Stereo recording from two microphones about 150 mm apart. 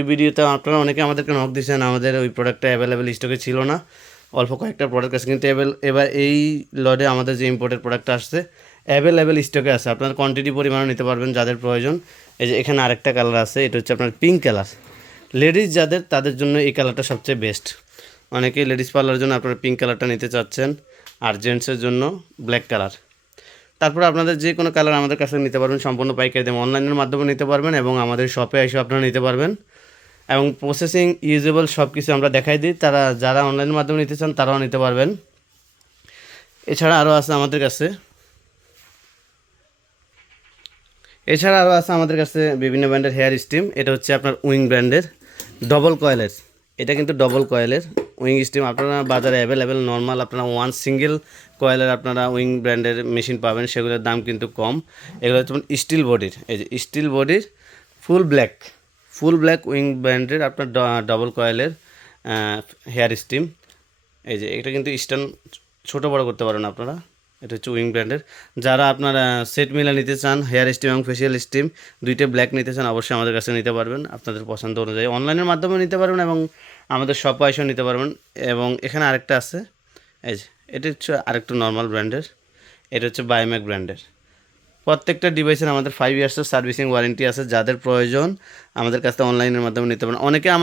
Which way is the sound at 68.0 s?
Centre (ahead or behind).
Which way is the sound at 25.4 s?
15° left (ahead or behind).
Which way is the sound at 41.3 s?
10° left (ahead or behind).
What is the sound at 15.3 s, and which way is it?
A man's voice, 5° left (ahead or behind).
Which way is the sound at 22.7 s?
5° left (ahead or behind).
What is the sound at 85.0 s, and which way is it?
Speech, centre (ahead or behind).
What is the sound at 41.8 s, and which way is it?
Speech, 25° left (ahead or behind).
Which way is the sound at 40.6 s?
Centre (ahead or behind).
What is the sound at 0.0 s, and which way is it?
Speech, 5° left (ahead or behind).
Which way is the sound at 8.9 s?
15° right (ahead or behind).